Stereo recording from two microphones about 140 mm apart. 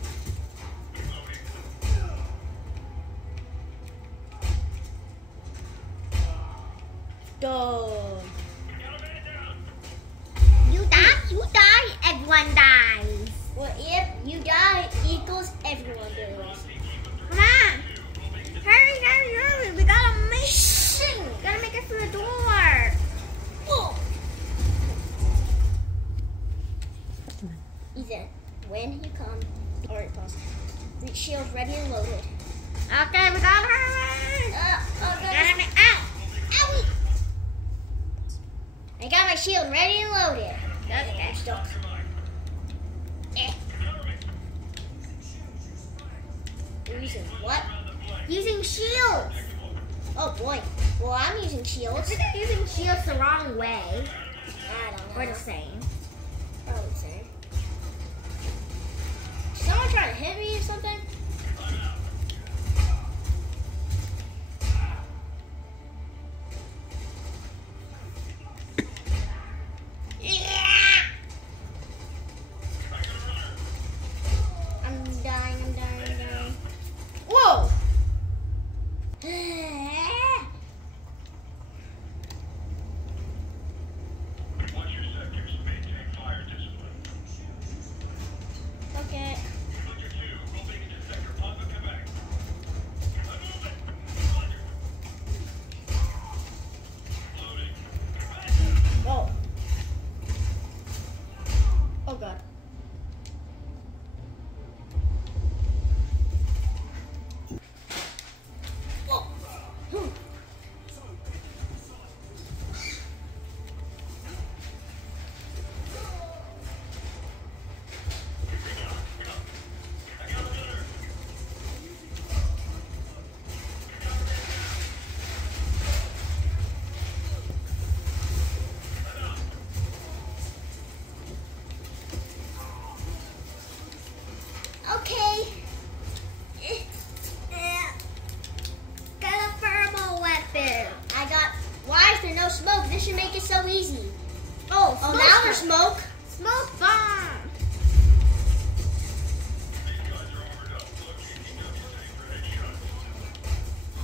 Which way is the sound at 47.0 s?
90° right.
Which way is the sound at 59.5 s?
85° right.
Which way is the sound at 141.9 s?
90° right.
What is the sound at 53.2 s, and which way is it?
A woman's voice, 90° left.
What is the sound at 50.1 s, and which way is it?
A woman's voice, 90° right.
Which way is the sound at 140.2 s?
70° left (ahead or behind).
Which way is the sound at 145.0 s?
90° right.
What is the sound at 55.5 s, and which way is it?
A woman's voice, 90° left.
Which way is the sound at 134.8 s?
90° right.